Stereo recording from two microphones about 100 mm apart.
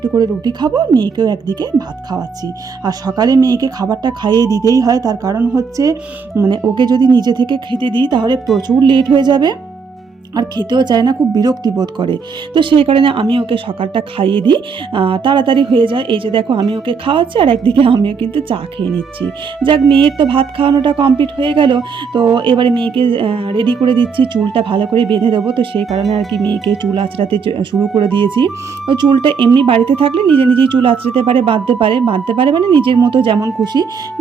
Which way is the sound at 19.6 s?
60° right (ahead or behind).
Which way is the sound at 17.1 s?
60° right (ahead or behind).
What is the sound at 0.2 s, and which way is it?
Speech, 45° right (ahead or behind).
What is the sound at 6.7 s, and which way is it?
Speech, 45° right (ahead or behind).